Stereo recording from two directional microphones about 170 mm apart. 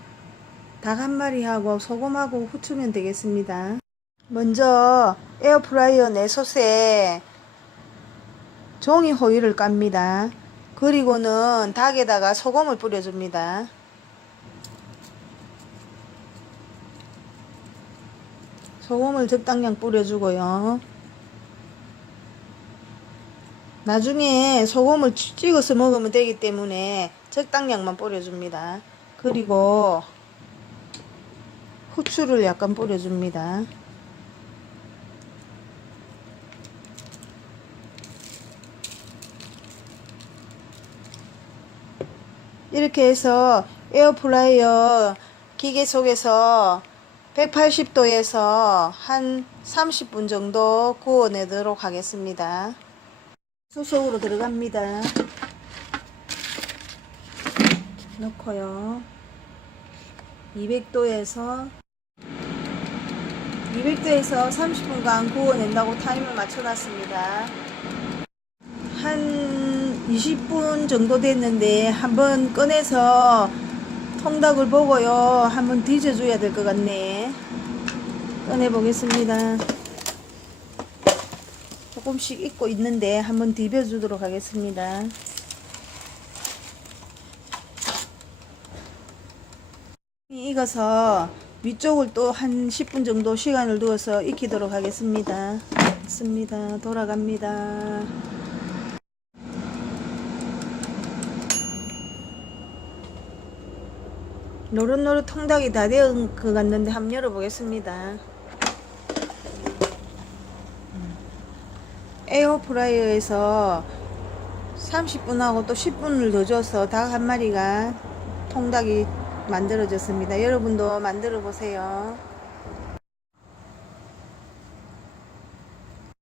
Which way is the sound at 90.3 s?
Centre (ahead or behind).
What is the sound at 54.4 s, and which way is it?
Speech, 20° left (ahead or behind).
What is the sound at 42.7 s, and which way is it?
A woman's voice, 15° left (ahead or behind).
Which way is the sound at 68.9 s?
Centre (ahead or behind).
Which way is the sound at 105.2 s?
Centre (ahead or behind).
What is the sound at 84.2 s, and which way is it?
Speech, 10° left (ahead or behind).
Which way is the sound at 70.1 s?
Centre (ahead or behind).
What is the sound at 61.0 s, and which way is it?
Speech, 20° left (ahead or behind).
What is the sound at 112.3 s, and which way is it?
Speech, centre (ahead or behind).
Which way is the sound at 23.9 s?
15° left (ahead or behind).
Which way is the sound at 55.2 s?
Centre (ahead or behind).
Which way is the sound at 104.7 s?
Centre (ahead or behind).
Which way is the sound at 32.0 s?
10° left (ahead or behind).